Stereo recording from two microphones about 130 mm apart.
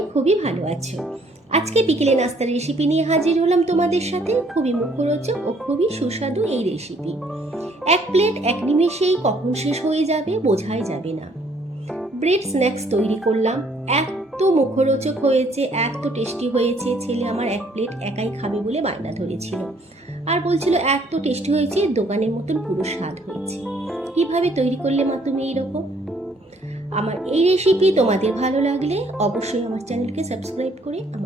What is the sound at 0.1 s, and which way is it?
A woman's voice, 55° right (ahead or behind).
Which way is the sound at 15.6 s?
55° right (ahead or behind).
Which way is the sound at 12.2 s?
55° right (ahead or behind).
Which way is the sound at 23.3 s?
Centre (ahead or behind).